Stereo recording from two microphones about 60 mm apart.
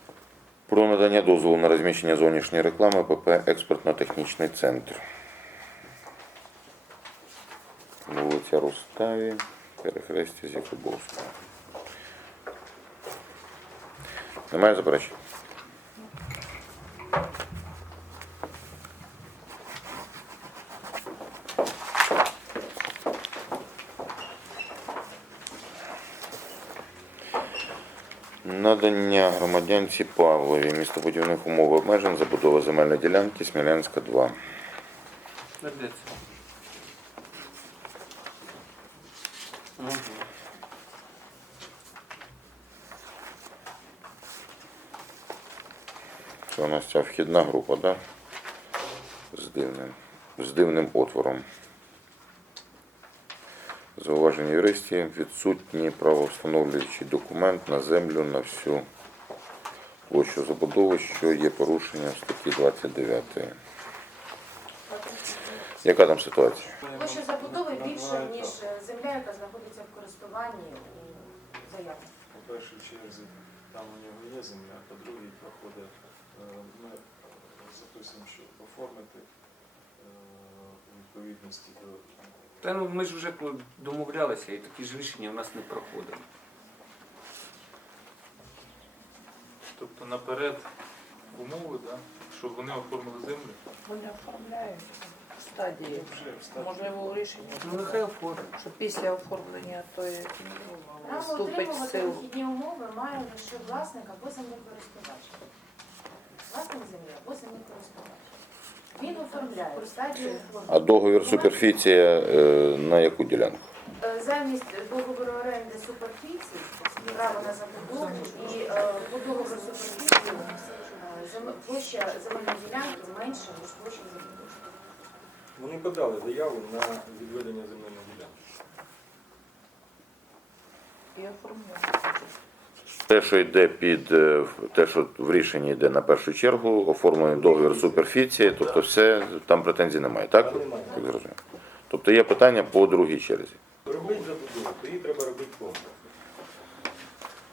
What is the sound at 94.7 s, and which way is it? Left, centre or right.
Speech, right.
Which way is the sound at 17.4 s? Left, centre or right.
Right.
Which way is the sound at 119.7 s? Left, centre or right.
Right.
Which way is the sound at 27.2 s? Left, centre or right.
Right.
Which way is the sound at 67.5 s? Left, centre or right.
Left.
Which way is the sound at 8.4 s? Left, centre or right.
Right.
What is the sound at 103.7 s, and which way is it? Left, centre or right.
A woman's voice, left.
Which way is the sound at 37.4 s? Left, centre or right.
Right.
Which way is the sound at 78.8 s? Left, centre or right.
Left.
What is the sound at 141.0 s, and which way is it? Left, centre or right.
Speech, right.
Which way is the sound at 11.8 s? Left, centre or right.
Right.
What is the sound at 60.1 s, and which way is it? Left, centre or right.
Speech, right.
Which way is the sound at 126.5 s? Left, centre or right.
Right.